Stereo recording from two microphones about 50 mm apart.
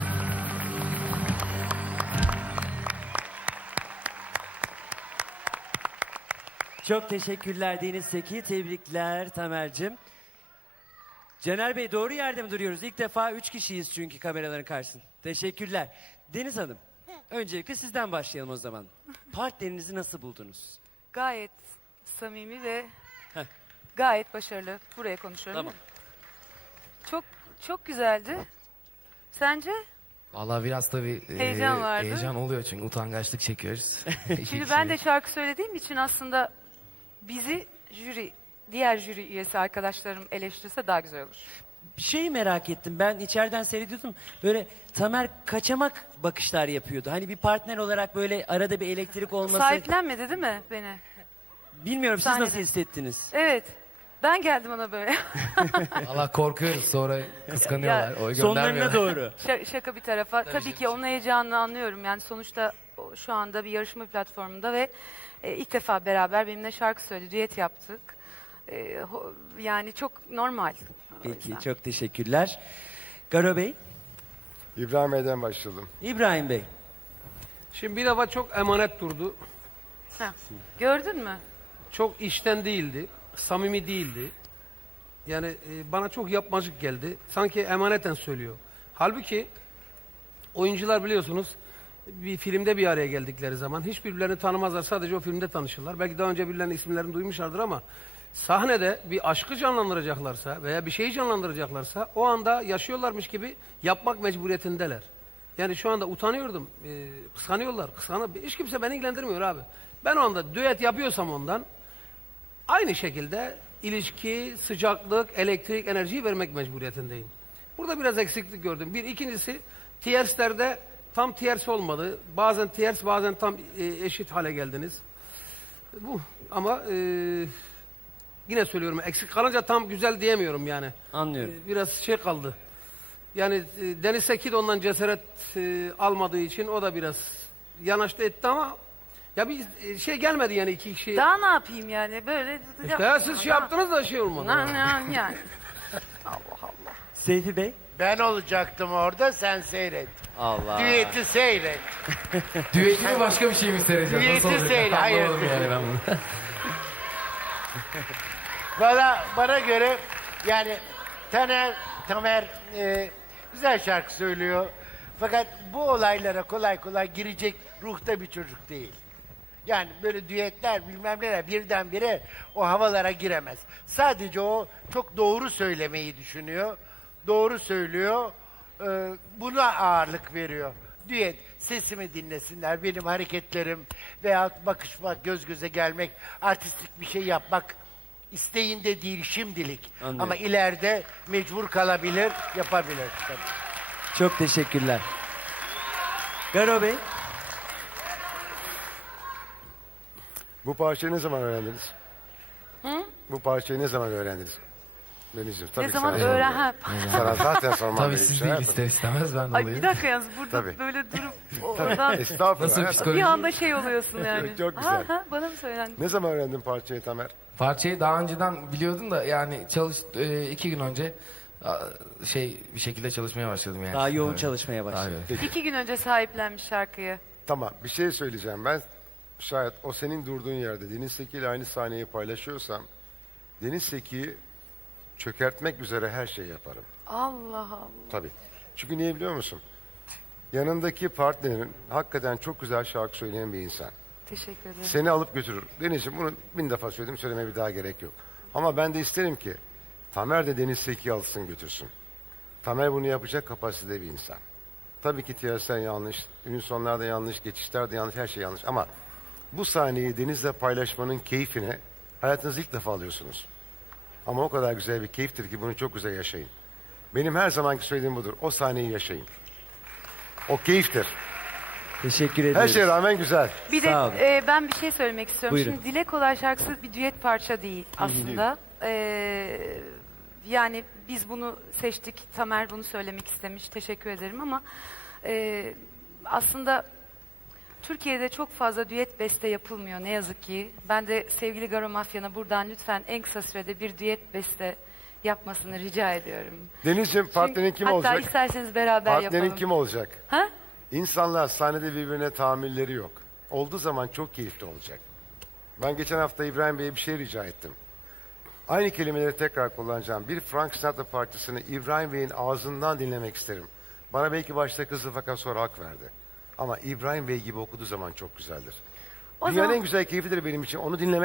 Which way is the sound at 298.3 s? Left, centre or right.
Right.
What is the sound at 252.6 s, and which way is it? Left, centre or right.
Speech, right.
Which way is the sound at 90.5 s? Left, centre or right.
Right.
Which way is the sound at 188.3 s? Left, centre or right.
Right.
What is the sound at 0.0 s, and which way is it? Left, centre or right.
Music, right.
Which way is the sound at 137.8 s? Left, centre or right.
Right.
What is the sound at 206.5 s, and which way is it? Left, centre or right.
Speech, right.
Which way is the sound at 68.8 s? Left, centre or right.
Right.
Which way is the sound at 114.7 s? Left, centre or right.
Right.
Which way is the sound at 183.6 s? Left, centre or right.
Right.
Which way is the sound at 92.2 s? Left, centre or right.
Right.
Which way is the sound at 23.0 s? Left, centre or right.
Right.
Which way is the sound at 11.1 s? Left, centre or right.
Right.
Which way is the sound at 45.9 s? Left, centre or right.
Right.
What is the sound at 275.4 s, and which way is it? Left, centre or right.
A woman's voice, right.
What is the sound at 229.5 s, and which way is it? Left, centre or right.
A man's voice, right.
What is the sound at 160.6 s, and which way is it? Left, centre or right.
A man's voice, right.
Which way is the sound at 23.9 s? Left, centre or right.
Right.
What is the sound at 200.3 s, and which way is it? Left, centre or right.
Speech, right.